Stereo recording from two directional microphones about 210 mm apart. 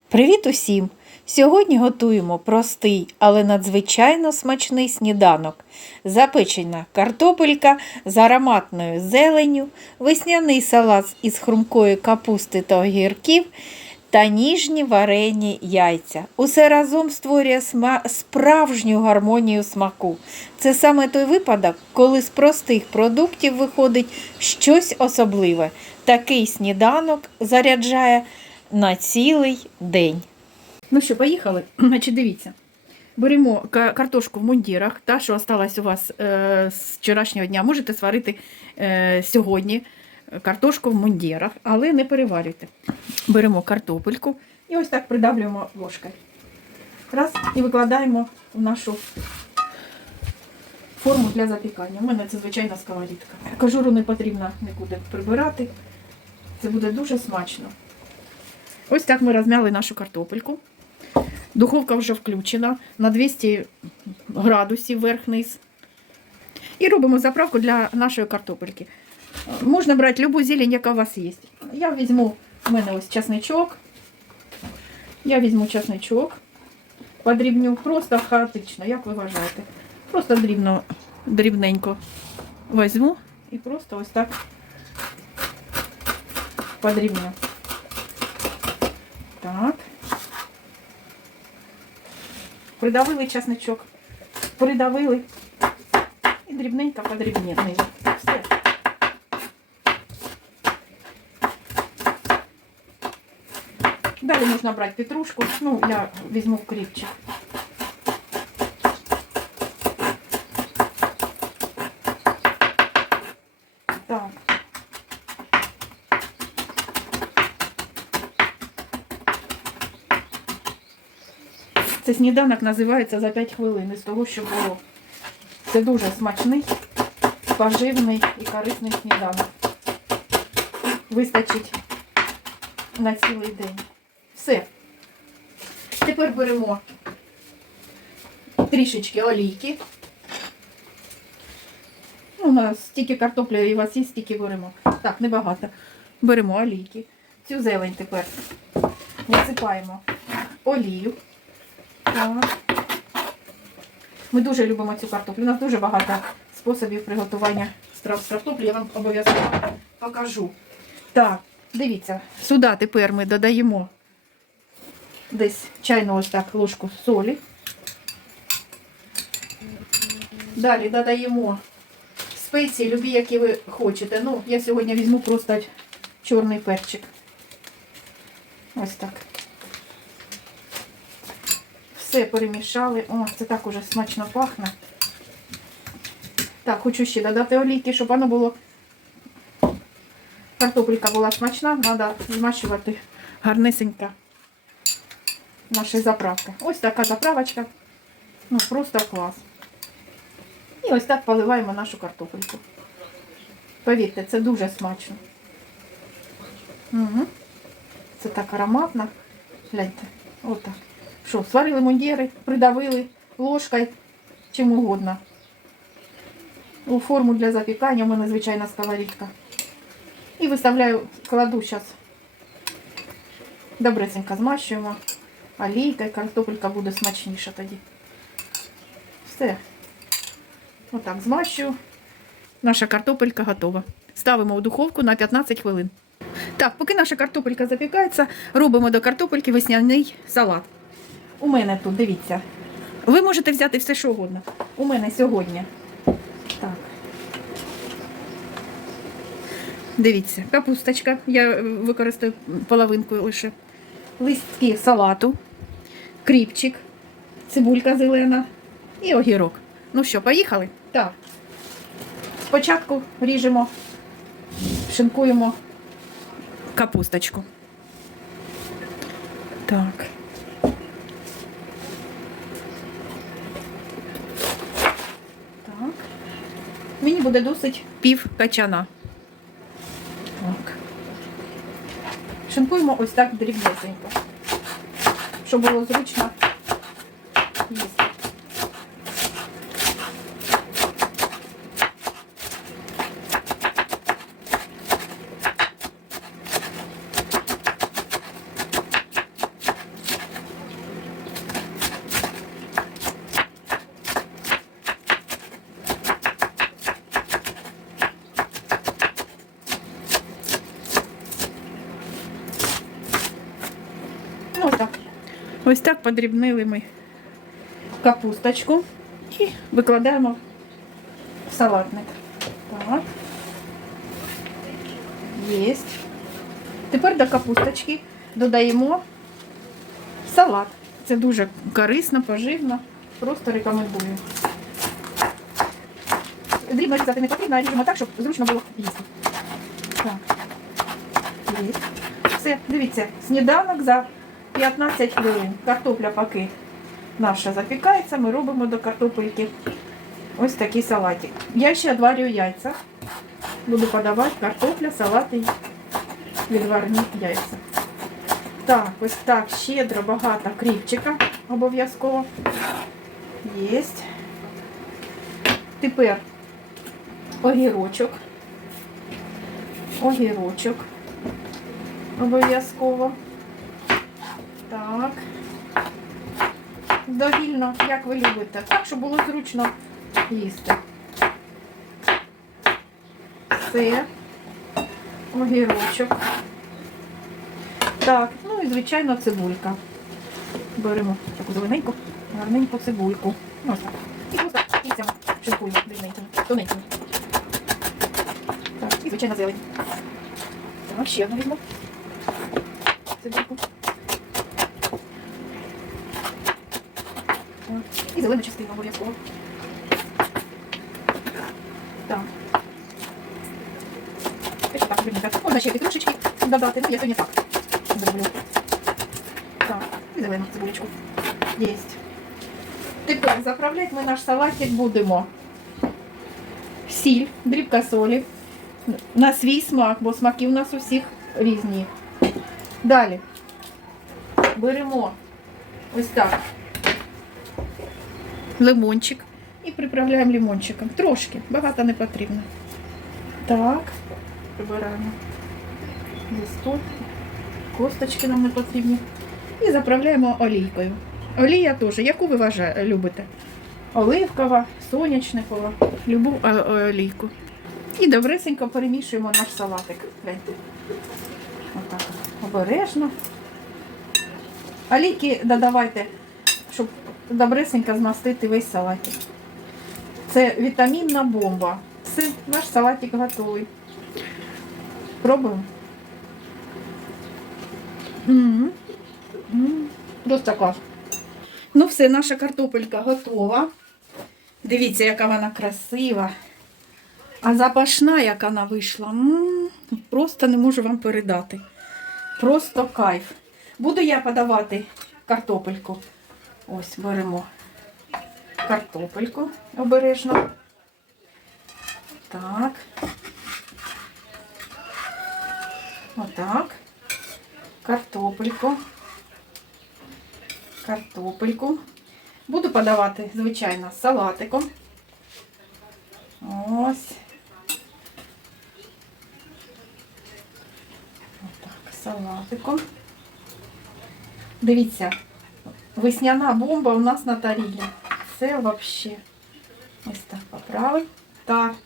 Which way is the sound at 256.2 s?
45° left (ahead or behind).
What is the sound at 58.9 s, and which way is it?
Speech, 35° left (ahead or behind).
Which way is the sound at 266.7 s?
50° left (ahead or behind).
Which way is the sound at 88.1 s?
Centre (ahead or behind).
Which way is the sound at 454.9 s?
30° left (ahead or behind).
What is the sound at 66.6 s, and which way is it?
Speech, 35° left (ahead or behind).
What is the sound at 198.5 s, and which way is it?
Speech, 10° left (ahead or behind).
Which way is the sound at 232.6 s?
50° left (ahead or behind).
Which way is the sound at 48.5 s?
35° left (ahead or behind).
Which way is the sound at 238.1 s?
50° left (ahead or behind).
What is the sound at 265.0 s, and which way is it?
Speech, 25° left (ahead or behind).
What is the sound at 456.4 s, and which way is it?
Speech, 55° left (ahead or behind).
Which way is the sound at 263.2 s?
20° left (ahead or behind).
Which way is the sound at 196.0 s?
20° left (ahead or behind).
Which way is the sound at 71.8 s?
20° left (ahead or behind).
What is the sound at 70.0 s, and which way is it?
Speech, 50° left (ahead or behind).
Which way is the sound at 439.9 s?
35° left (ahead or behind).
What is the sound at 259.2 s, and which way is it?
A woman's voice, 50° left (ahead or behind).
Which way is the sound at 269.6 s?
55° left (ahead or behind).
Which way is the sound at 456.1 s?
35° left (ahead or behind).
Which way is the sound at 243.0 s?
50° left (ahead or behind).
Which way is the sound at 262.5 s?
5° left (ahead or behind).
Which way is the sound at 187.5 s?
15° left (ahead or behind).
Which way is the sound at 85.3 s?
5° right (ahead or behind).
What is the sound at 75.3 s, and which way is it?
Speech, 30° left (ahead or behind).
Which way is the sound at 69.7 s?
30° left (ahead or behind).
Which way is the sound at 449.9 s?
35° left (ahead or behind).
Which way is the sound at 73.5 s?
20° left (ahead or behind).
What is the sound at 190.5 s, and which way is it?
Speech, 15° left (ahead or behind).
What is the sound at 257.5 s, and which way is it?
Speech, 30° left (ahead or behind).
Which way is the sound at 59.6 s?
50° left (ahead or behind).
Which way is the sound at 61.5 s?
45° left (ahead or behind).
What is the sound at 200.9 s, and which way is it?
Speech, 10° left (ahead or behind).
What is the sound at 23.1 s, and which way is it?
Speech, centre (ahead or behind).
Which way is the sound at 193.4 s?
55° left (ahead or behind).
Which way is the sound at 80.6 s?
50° left (ahead or behind).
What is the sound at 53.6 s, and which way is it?
Speech, 25° left (ahead or behind).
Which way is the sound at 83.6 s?
25° left (ahead or behind).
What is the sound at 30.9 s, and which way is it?
Speech, 20° left (ahead or behind).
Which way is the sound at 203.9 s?
15° left (ahead or behind).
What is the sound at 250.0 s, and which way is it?
Speech, 50° left (ahead or behind).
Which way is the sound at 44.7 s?
20° left (ahead or behind).